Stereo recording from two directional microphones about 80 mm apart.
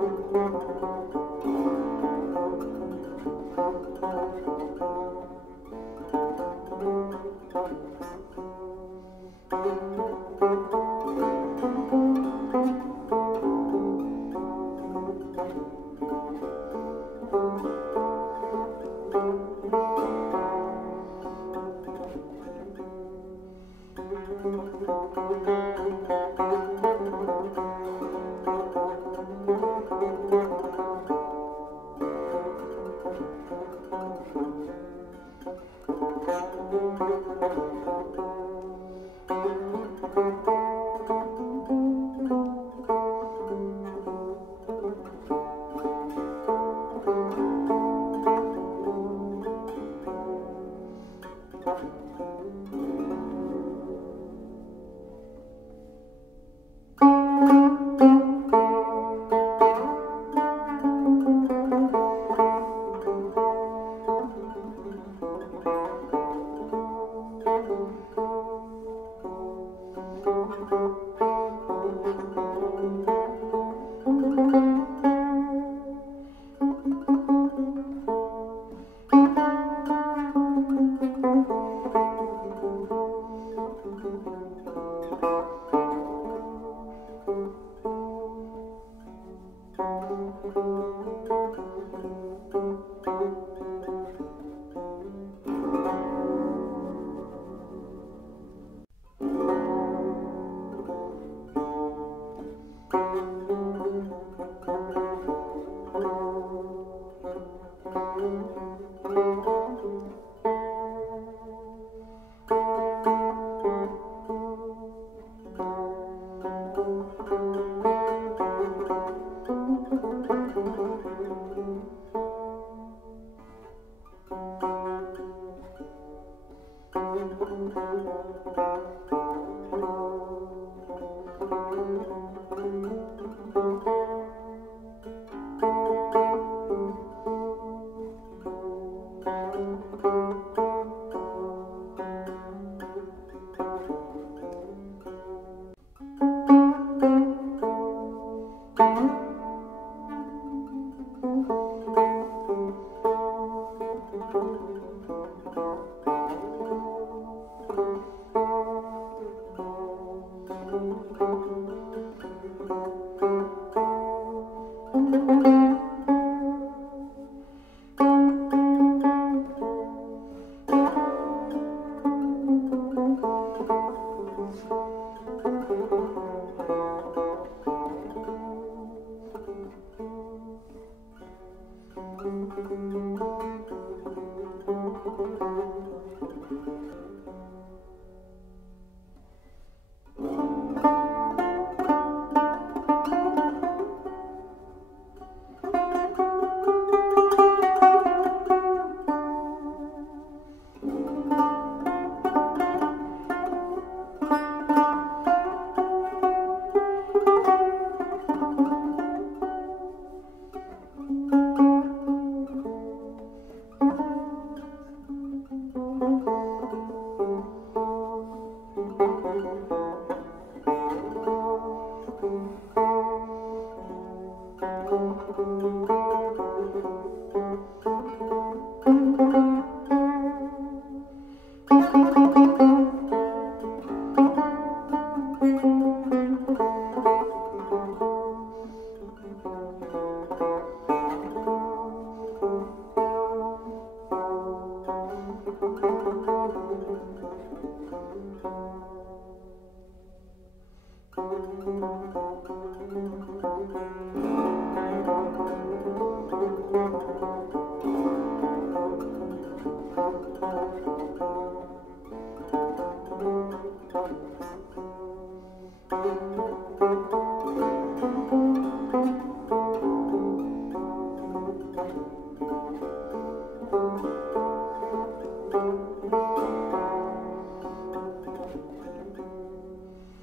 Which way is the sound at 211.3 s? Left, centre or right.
Centre.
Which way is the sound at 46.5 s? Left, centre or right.
Right.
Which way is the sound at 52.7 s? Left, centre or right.
Right.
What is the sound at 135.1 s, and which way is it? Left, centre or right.
Music, right.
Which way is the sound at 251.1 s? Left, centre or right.
Right.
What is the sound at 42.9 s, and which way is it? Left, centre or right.
Music, right.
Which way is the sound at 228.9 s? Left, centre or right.
Right.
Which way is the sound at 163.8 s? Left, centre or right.
Right.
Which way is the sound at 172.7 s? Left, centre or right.
Right.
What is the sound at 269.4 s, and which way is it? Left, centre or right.
Music, right.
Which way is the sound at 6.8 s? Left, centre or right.
Centre.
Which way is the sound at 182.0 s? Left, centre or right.
Right.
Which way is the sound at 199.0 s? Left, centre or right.
Right.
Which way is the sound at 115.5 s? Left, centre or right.
Right.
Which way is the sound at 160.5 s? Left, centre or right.
Centre.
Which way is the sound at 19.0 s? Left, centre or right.
Right.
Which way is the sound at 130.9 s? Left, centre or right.
Centre.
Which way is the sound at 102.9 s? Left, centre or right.
Right.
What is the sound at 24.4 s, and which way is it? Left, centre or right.
Music, right.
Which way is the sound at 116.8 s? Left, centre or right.
Right.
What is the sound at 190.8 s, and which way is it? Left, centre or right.
Music, right.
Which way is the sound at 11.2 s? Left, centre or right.
Centre.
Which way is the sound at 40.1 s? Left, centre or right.
Right.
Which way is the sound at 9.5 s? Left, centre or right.
Right.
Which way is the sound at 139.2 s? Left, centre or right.
Right.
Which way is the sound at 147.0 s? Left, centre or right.
Right.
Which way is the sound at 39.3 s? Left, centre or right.
Centre.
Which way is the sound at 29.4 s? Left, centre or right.
Right.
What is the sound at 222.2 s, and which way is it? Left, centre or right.
Music, right.